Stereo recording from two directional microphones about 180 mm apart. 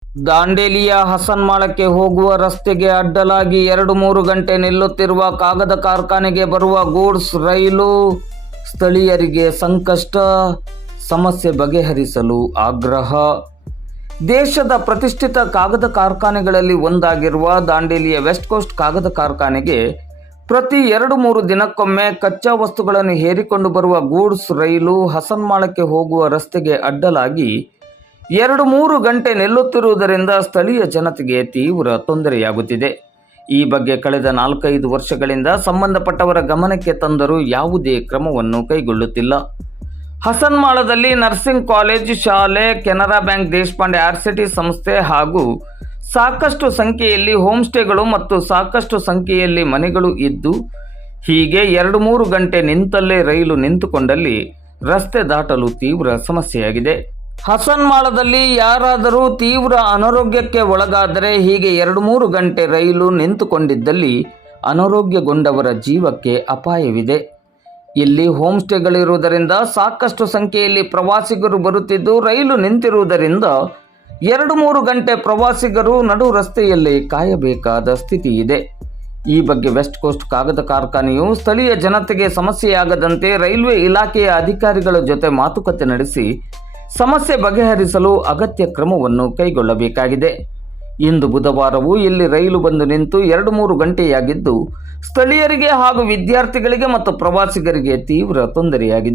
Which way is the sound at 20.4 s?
20° right (ahead or behind).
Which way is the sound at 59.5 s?
25° right (ahead or behind).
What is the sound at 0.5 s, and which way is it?
Speech, 30° right (ahead or behind).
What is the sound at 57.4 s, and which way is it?
A man's voice, 35° right (ahead or behind).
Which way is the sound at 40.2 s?
10° right (ahead or behind).